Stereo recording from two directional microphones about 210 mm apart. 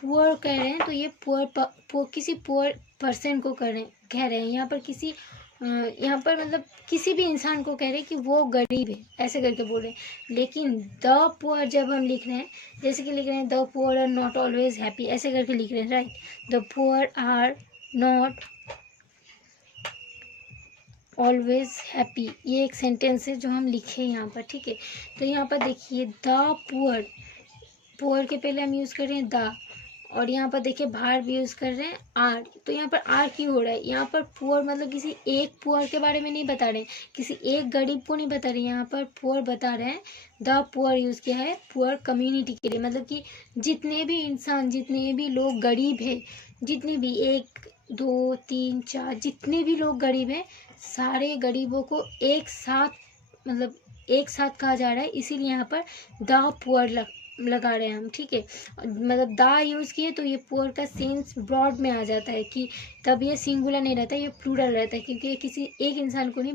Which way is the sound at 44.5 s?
45° left (ahead or behind).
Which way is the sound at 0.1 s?
50° left (ahead or behind).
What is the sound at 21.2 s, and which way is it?
Speech, 45° left (ahead or behind).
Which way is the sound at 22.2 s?
45° left (ahead or behind).